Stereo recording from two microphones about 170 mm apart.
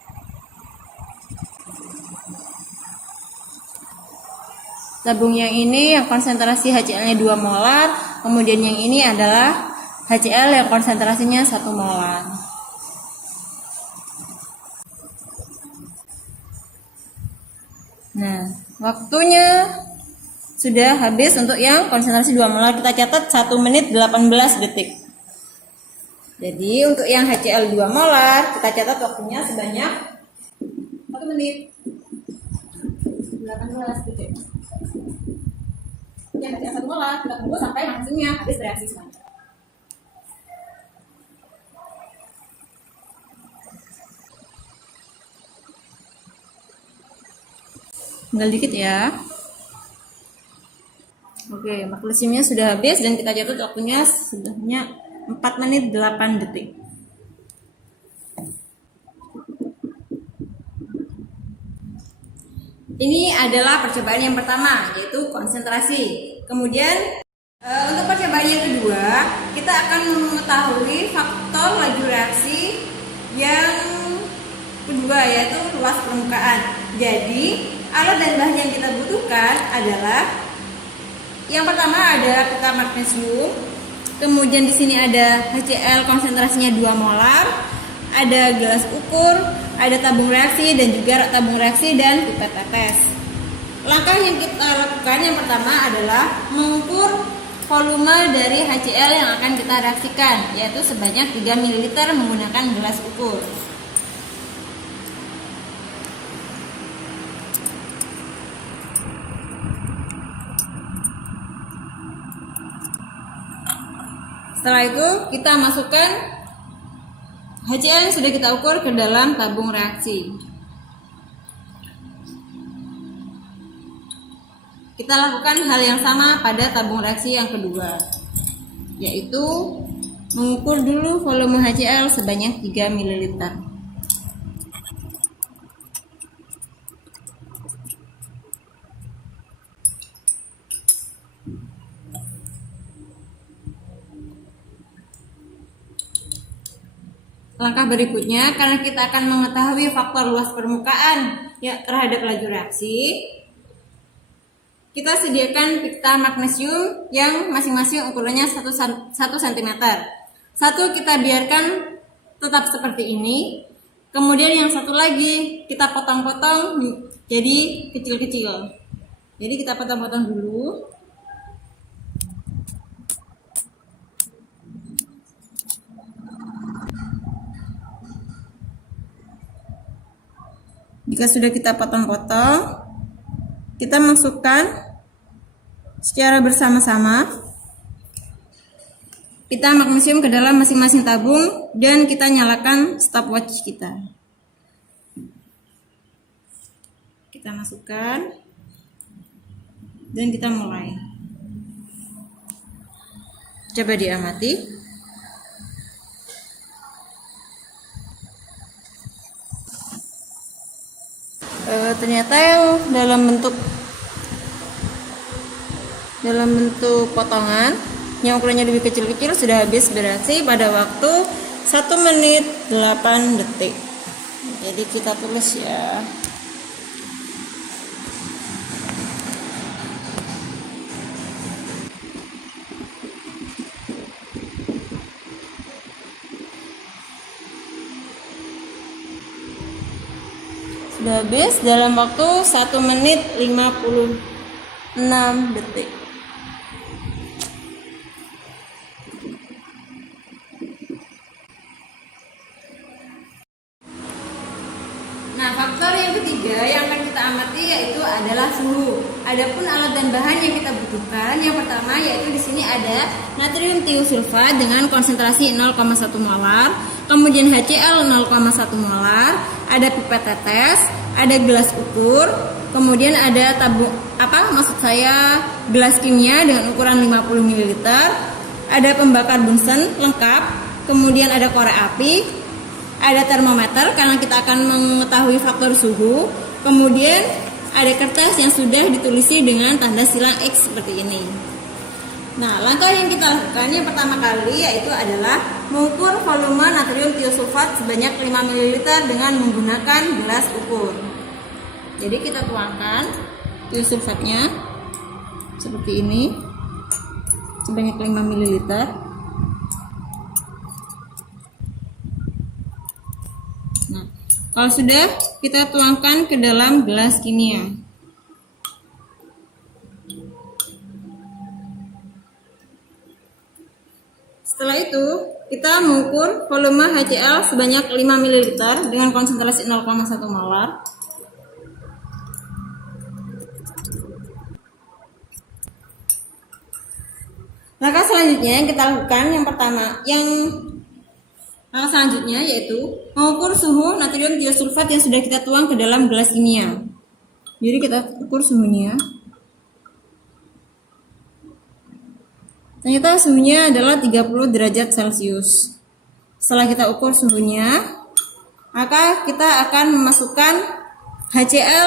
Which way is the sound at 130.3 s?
45° left (ahead or behind).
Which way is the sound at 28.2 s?
50° left (ahead or behind).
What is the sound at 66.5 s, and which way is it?
A woman's voice, 10° left (ahead or behind).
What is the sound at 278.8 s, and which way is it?
A woman's voice, 50° left (ahead or behind).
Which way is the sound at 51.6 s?
45° left (ahead or behind).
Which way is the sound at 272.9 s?
50° left (ahead or behind).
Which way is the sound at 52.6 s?
60° left (ahead or behind).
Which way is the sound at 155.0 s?
30° left (ahead or behind).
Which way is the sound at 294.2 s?
20° left (ahead or behind).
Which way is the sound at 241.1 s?
25° left (ahead or behind).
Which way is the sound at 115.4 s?
50° left (ahead or behind).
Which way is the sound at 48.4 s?
60° left (ahead or behind).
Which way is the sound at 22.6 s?
45° left (ahead or behind).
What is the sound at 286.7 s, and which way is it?
A woman's voice, 45° left (ahead or behind).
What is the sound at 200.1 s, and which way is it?
A man's voice, 35° left (ahead or behind).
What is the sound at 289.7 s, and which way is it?
A woman's voice, 45° left (ahead or behind).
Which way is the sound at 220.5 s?
60° left (ahead or behind).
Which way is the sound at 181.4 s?
90° left.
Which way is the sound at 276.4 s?
50° left (ahead or behind).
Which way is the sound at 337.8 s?
60° left (ahead or behind).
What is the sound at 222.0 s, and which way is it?
Speech, 40° left (ahead or behind).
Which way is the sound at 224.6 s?
25° left (ahead or behind).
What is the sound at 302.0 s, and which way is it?
A woman's voice, 15° left (ahead or behind).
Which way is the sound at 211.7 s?
45° left (ahead or behind).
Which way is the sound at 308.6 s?
40° left (ahead or behind).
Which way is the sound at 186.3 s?
85° left.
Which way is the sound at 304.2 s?
90° left.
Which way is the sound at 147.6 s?
20° left (ahead or behind).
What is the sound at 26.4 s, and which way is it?
Speech, 50° left (ahead or behind).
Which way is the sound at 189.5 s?
65° left (ahead or behind).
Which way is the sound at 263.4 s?
35° left (ahead or behind).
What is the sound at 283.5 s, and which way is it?
A woman's voice, 45° left (ahead or behind).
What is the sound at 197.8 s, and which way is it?
Speech, 30° left (ahead or behind).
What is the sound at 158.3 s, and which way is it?
A woman's voice, 20° left (ahead or behind).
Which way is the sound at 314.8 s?
65° left (ahead or behind).